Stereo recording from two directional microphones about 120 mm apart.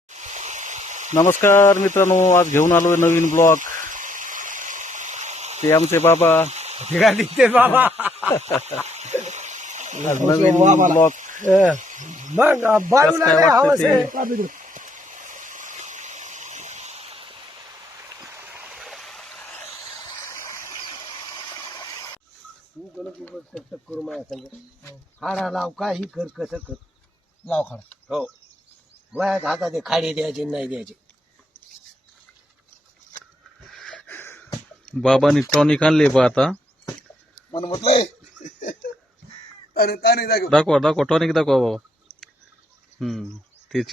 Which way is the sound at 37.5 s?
55° left (ahead or behind).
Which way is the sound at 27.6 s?
15° left (ahead or behind).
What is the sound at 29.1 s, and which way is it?
A man's voice, 5° right (ahead or behind).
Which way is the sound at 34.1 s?
20° left (ahead or behind).